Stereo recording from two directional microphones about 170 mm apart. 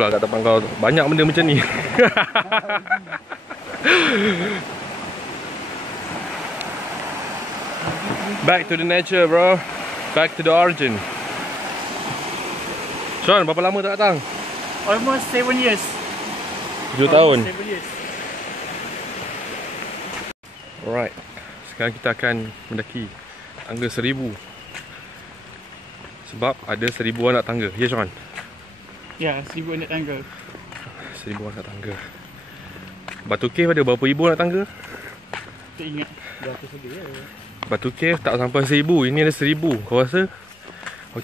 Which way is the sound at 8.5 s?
10° right (ahead or behind).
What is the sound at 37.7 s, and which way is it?
Speech, 5° right (ahead or behind).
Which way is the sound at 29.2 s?
55° right (ahead or behind).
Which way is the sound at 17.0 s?
35° right (ahead or behind).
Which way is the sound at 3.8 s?
5° right (ahead or behind).